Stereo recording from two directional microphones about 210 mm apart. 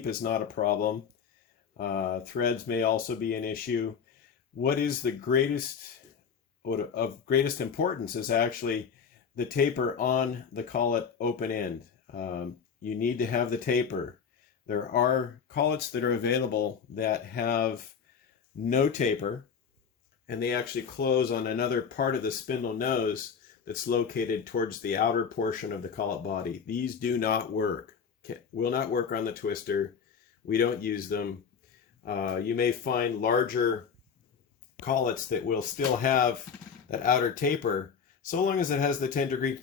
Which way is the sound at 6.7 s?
45° left (ahead or behind).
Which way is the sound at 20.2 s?
50° left (ahead or behind).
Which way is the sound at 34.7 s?
40° left (ahead or behind).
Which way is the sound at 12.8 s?
40° left (ahead or behind).